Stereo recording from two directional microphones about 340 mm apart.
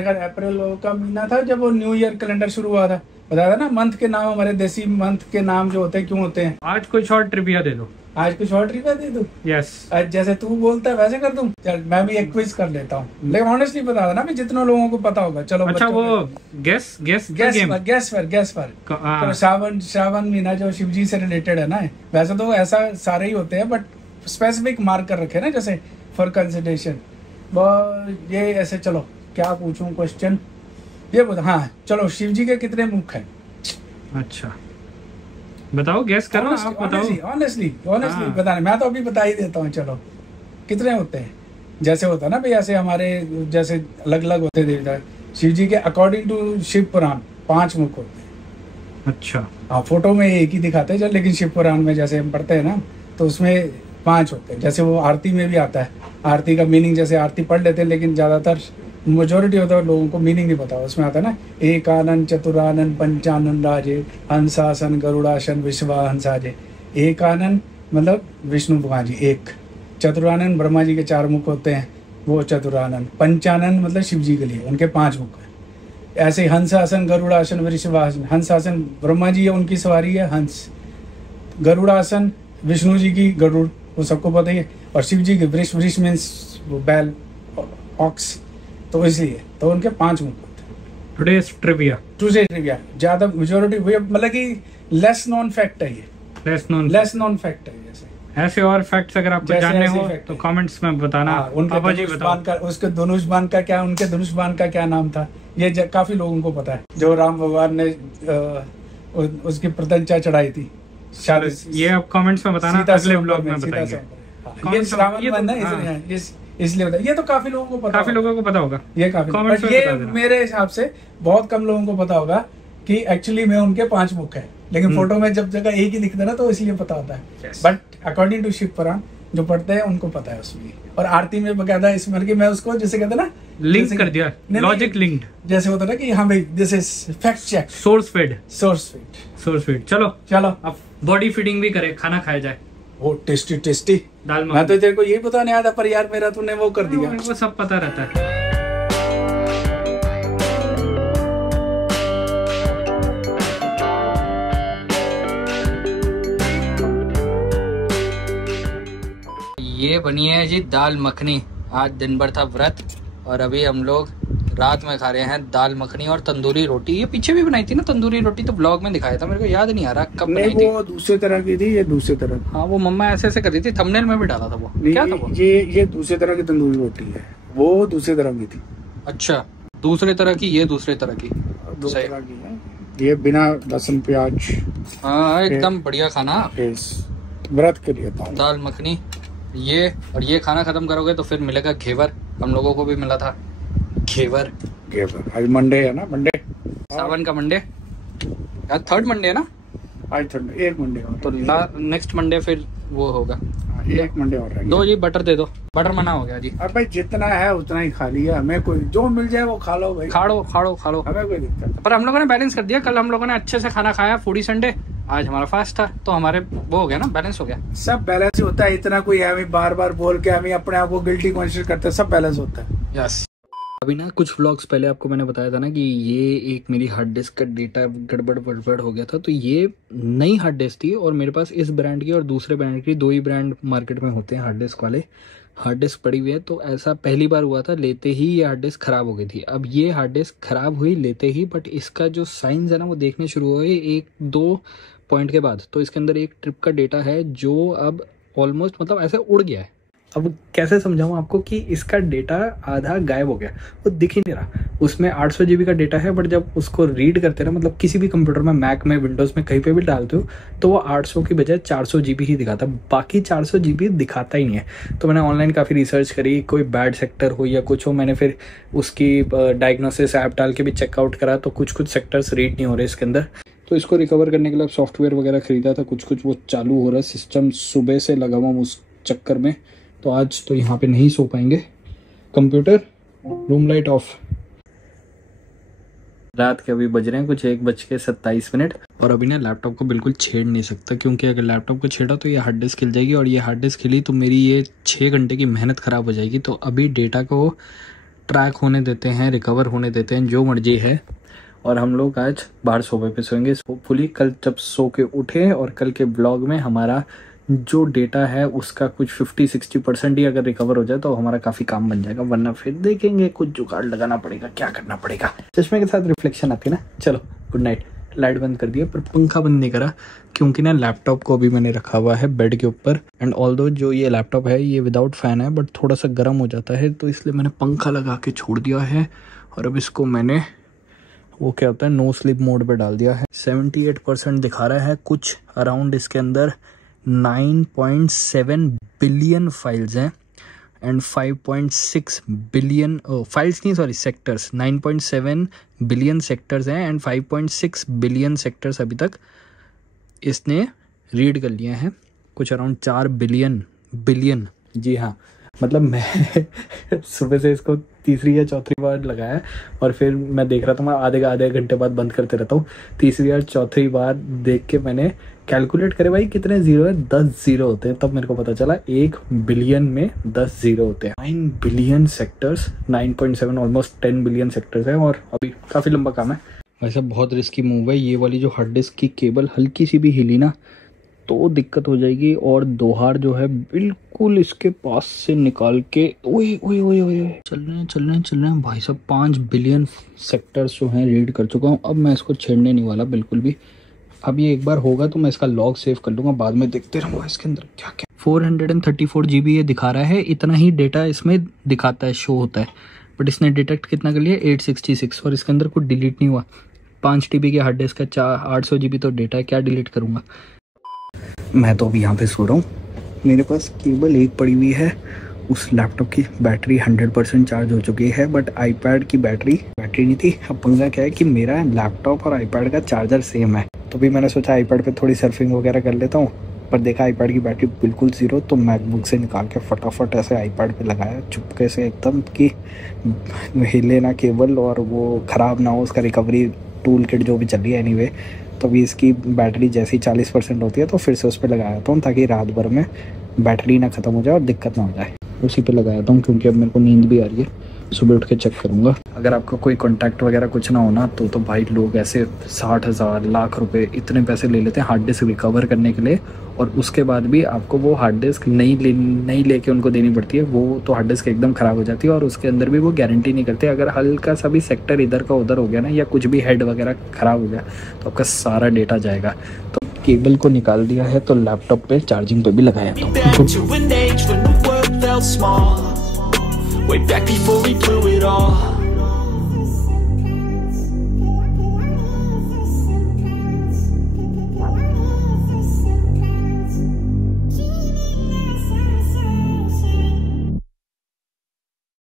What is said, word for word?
अप्रैल का महीना था जब वो न्यू ईयर कैलेंडर शुरू हुआ था, बताया था ना मंथ के नाम, हमारे देसी मंथ के नाम जो होते हैं क्यों होते हैं। आज कोई शॉर्ट ट्रिविया दे दो। आज कोई शॉर्ट ट्रिविया दे दो। यस आज जैसे तू बोलता है वैसे कर दूं। चल मैं भी एक क्विज कर लेता हूँ, लेकिन ऑनेस्टली बता देना भी जितने लोगों को पता होगा। चलो अच्छा वो गेस गेस गेस गेस पर गेस पर श्रावण श्रावण महीना जो शिव जी से रिलेटेड है ना, वैसे तो ऐसा सारे ही होते हैं बट स्पेसिफिक मार्क कर रखे ना जैसे फॉर कंसिडरेशन। ये ऐसे चलो क्या पूछूं क्वेश्चन, ये बता। हाँ चलो शिव जी के कितने मुख हैं? अच्छा बताओ, गेस करो आप बताओ। ऑनेस्टली ऑनेस्टली बताना, मैं तो अभी बता ही देता हूँ। चलो कितने होते हैं? जैसे होता है ना भाई, ऐसे हमारे जैसे अलग अलग होते देवता। शिव जी के अकॉर्डिंग टू शिव पुराण पांच मुख होते हैं। अच्छा हाँ फोटो में एक ही दिखाते हैं, लेकिन शिव पुराण में जैसे हम पढ़ते हैं ना तो उसमें पांच होते हैं। जैसे वो आरती में भी आता है, आरती का मीनिंग जैसे आरती पढ़ लेते हैं लेकिन ज्यादातर मेजोरिटी होता है लोगों को मीनिंग नहीं पता। उसमें आता है ना एकानन चतुरानन पंचानन राजे हंसासन गरुड़ासन विश्वाहंसाजे। एकानन मतलब विष्णु भगवान जी एक, चतुरानन ब्रह्मा जी के चार मुख होते हैं वो चतुरानन, पंचानन मतलब शिव जी के लिए उनके पांच मुख है। ऐसे हंसासन गरुड़ासन विश्वासन, हंसासन ब्रह्मा जी है उनकी सवारी है हंस, गरुड़ासन विष्णु जी की गरुड़ वो सबको पता ही है, और शिव जी के वृष, वृष मीन्स वो बैल ऑक्स, तो इसलिए तो उनके पांच मुख होते हैं। टुडेस ट्रिविया टुडेस ट्रिविया ज्यादा मेजॉरिटी मतलब कि लेस नॉन फैक्ट है, ये less non less non fact है। जैसे ऐसे और फैक्ट्स अगर आपको जानने हो तो कमेंट्स में बताना। उनके धनुष बाण का उसके धनुष बाण का क्या उनके धनुष बाण का क्या नाम था, ये काफी लोगों को पता है। जो राम भगवान ने आ, उसकी प्रत्यंचा चढ़ाई थी शायद, ये आप कमेंट्स में बताना, अगले ब्लॉग में बताएंगे। ये श्रावण महीना इसलिए इसलिए बताया, ये तो काफी लोगों को पता काफी लोगों को पता होगा ये काफी कमेंट्स में ये मेरे हिसाब से बहुत कम लोगों को पता होगा कि एक्चुअली में उनके पांच मुख है, लेकिन फोटो में जब जगह एक ही दिखता है ना तो इसलिए पता होता है। बट अकॉर्डिंग टू शिव पुराण जो पढ़ते हैं उनको पता है उसमें, और आरती में बकायदा इसमें कि मैं उसको जैसे कहते ना लिंक कर दिया, लॉजिक लिंक्ड जैसे होता ना कि हाँ भाई this is fact check, source fed source fed source fed. चलो चलो अब बॉडी फीडिंग भी करे, खाना खाया जाए। ओ टेस्टी टेस्टी दाल। मैं तो तेरे को यही बताने आया था पर यार मेरा तूने वो कर दिया। मेरे को सब पता रहता है। ये बनी है जी दाल मखनी। आज दिन भर था व्रत और अभी हम लोग रात में खा रहे हैं दाल मखनी और तंदूरी रोटी। ये पीछे भी बनाई थी ना तंदूरी रोटी, तो ब्लॉग में दिखाया था, मेरे को याद नहीं आ रहा कब बनाई थी। वो दूसरे तरह की थी, ये दूसरे तरह। हाँ वो मम्मा ऐसे ऐसे कर रही थी, थंबनेल में भी डाला था वो। क्या था वो? ये ये दूसरे तरह की तंदूरी रोटी है, वो दूसरे तरह की थी। अच्छा दूसरे तरह की, ये दूसरे तरह की दूसरे तरह की है। ये बिना लहसुन प्याज। हाँ एकदम बढ़िया खाना व्रत के लिए दाल मखनी ये। और ये खाना खत्म करोगे तो फिर मिलेगा घेवर। हम लोगों को भी मिला था घेवर। घेवर आज मंडे है ना, मंडे सावन का मंडे, आज थर्ड मंडे है ना, आज थर्ड एक मंडे और तो नेक्स्ट मंडे फिर वो होगा, एक मंडे और रहेगा। दो जी बटर दे दो, बटर मना हो गया जी। अब भाई जितना है उतना ही खा लिया, हमें कोई जो मिल जाए वो खा लो भाई, खाड़ो खाड़ो खा लो, हमें कोई दिक्कत। पर हम लोगों ने बैलेंस कर दिया, कल हम लोगों ने अच्छे से खाना खाया फूडी संडे, आज हमारा फास्ट था तो हमारे वो हो गया ना, बैलेंस हो गया। सब बैलेंस होता है, इतना कोई हमें बार बार बोल के हमें अपने आप को गिल्टी कॉन्शियस करते हैं, सब बैलेंस होता है। यस अभी ना कुछ व्लॉग्स पहले आपको मैंने बताया था ना कि ये एक मेरी हार्ड डिस्क का डेटा गड़बड़ गड़बड़ हो गया था, तो ये नई हार्ड डिस्क थी और मेरे पास इस ब्रांड की और दूसरे ब्रांड की, दो ही ब्रांड मार्केट में होते हैं हार्ड डिस्क वाले। हार्ड डिस्क पड़ी हुई है, तो ऐसा पहली बार हुआ था, लेते ही ये हार्ड डिस्क खराब हो गई थी। अब ये हार्ड डिस्क खराब हुई लेते ही, बट इसका जो साइंस है ना वो देखने शुरू हुए एक दो पॉइंट के बाद। तो इसके अंदर एक ट्रिप का डेटा है जो अब ऑलमोस्ट मतलब ऐसे उड़ गया है, अब कैसे समझाऊँ आपको कि इसका डेटा आधा गायब हो गया, वो दिख ही नहीं रहा। उसमें आठ सौ जी बी का डेटा है, बट जब उसको रीड करते ना, मतलब किसी भी कंप्यूटर में, मैक में, विंडोज़ में, कहीं पे भी डालते हो तो वो आठ सौ की बजाय चार सौ जी बी ही दिखाता, बाकी चार सौ जी बी दिखाता ही नहीं है। तो मैंने ऑनलाइन काफ़ी रिसर्च करी, कोई बैड सेक्टर हो या कुछ हो, मैंने फिर उसकी डायग्नोसिस ऐप डाल के भी चेकआउट करा, तो कुछ कुछ सेक्टर्स रीड नहीं हो रहे इसके अंदर। तो इसको रिकवर करने के लिए सॉफ्टवेयर वगैरह ख़रीदा था, कुछ कुछ वो चालू हो रहा है। सिस्टम सुबह से लगा हुआ उस चक्कर में, तो आज तो यहाँ पे नहीं सो पाएंगे। Computer room light of. रात के अभी बज रहे हैं कुछ एक बज के सत्ताईस मिनट और अभी ना लैपटॉप को बिल्कुल छेड़ नहीं सकता, क्योंकि अगर लैपटॉप को छेड़ा तो ये हार्ड डिस्क हिल जाएगी, और ये हार्ड डिस्क हिली तो मेरी ये छः घंटे की मेहनत ख़राब हो जाएगी। तो अभी डेटा को ट्रैक होने देते हैं, रिकवर होने देते हैं, जो मर्जी है। और हम लोग आज बाहर सोफे पे सोएंगे होपफुली। कल जब सो के उठे और कल के ब्लॉग में हमारा जो डेटा है उसका कुछ फिफ्टी सिक्सटी परसेंट ही अगर रिकवर हो जाए तो हमारा काफ़ी काम बन जाएगा, वरना फिर देखेंगे कुछ जुगाड़ लगाना पड़ेगा, क्या करना पड़ेगा। चश्मे के साथ रिफ्लेक्शन आती है ना। चलो गुड नाइट। लाइट बंद कर दिया पर पंखा बंद नहीं करा, क्योंकि ना लैपटॉप को अभी मैंने रखा हुआ है बेड के ऊपर। एंड ऑल्दो जो ये लैपटॉप है ये विदाउट फैन है, बट थोड़ा सा गर्म हो जाता है, तो इसलिए मैंने पंखा लगा के छोड़ दिया है। और अब इसको मैंने वो क्या होता है नो स्लीप मोड पे डाल दिया है। सेवेंटी एट परसेंट दिखा रहा है, कुछ अराउंड इसके अंदर nine point seven billion files हैं and five point six billion files नहीं sorry sectors, nine point seven billion sectors हैं and five point six billion sectors अभी तक इसने रीड कर लिए हैं। कुछ अराउंड चार बिलियन बिलियन जी हाँ, मतलब मैं सुबह से इसको तीसरी या चौथी बार लगाया और फिर मैं देख रहा था, मैं आधे आधे घंटे बाद बंद करते रहता हूँ। तीसरी या चौथी बार देख के मैंने कैलकुलेट करे भाई कितने जीरो है, दस जीरो होते हैं, तब मेरे को पता चला एक बिलियन में दस जीरो होते हैं। Nine billion sectors, nine point seven almost ten billion sectors है और अभी काफ़ी लंबा काम है। वैसे बहुत रिस्की मूव है ये वाली। जो हार्ड डिस्क की केबल हल्की सी भी हिली ना तो दिक्कत हो जाएगी, और दोहार जो है बिल्कुल इसके पास से निकाल के ओए ओए ओए ओए चल रहे हैं चल रहे हैं चल रहे हैं भाई साहब। पाँच बिलियन सेक्टर्स जो हैं रीड कर चुका हूँ। अब मैं इसको छेड़ने नहीं वाला बिल्कुल भी। अब ये एक बार होगा तो मैं इसका लॉग सेव कर लूँगा, बाद में देखते रहूँगा इसके अंदर क्या क्या। Four hundred thirty four G B ये दिखा रहा है, इतना ही डेटा इसमें दिखाता है, शो होता है, बट इसने डिटेक्ट कितना कर लिया एट सिक्सटी सिक्स, और इसके अंदर कुछ डिलीट नहीं हुआ। पाँच टी बी के हार्ड डिस्क का चार आठ सौ जी बी तो डेटा है, क्या डिलीट करूँगा। मैं तो अभी यहाँ पे सो रहा हूँ, मेरे पास केबल एक पड़ी हुई है, उस लैपटॉप की बैटरी हंड्रेड परसेंट चार्ज हो चुकी है, बट आईपैड की बैटरी बैटरी नहीं थी। अब पंगा क्या है कि मेरा लैपटॉप और आईपैड का चार्जर सेम है, तो भी मैंने सोचा आईपैड पे थोड़ी सर्फिंग वगैरह कर लेता हूँ, पर देखा आईपैड की बैटरी बिल्कुल ज़ीरो। तो मैकबुक से निकाल के फटाफट ऐसे आईपैड पे लगाया चुपके से एकदम, कि हिले ना केबल और वो ख़राब ना हो, उसका रिकवरी टूल किट जो भी चल रही है एनीवे। तो अभी इसकी बैटरी जैसे ही चालीस परसेंट होती है तो फिर से उस पर लगाया था हूँ, ताकि रात भर में बैटरी ना ख़त्म हो जाए और दिक्कत ना हो जाए। उसी पे लगाया था हूँ, क्योंकि अब मेरे को नींद भी आ रही है, सुबह उठ के चेक करूँगा। अगर आपका कोई कॉन्टैक्ट वगैरह कुछ ना होना तो तो भाई लोग ऐसे साठ हज़ार लाख रुपए इतने पैसे ले लेते हैं हार्ड डिस्क रिकवर करने के लिए, और उसके बाद भी आपको वो हार्ड डिस्क नहीं ले नहीं लेके उनको देनी पड़ती है। वो तो हार्ड डिस्क एकदम ख़राब हो जाती है, और उसके अंदर भी वो गारंटी नहीं करते। अगर हल्का सा भी सेक्टर इधर का उधर हो गया ना, या कुछ भी हेड वगैरह ख़राब हो गया तो आपका सारा डेटा जाएगा। तो केबल को निकाल दिया है, तो लैपटॉप पे चार्जिंग पे भी लगाया था। Way back before we blew it all.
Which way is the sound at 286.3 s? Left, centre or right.
Centre.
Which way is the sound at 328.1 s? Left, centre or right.
Centre.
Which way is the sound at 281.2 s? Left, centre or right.
Centre.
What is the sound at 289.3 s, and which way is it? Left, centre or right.
Speech, centre.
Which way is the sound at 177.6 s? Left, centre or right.
Centre.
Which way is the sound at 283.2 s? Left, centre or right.
Centre.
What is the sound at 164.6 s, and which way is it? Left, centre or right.
Speech, centre.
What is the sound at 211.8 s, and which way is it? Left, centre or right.
Speech, centre.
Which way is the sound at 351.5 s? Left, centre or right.
Centre.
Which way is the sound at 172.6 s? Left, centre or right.
Centre.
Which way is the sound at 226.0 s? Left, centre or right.
Centre.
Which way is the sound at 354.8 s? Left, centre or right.
Centre.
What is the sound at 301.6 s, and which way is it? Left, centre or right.
Speech, centre.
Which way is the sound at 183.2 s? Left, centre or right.
Centre.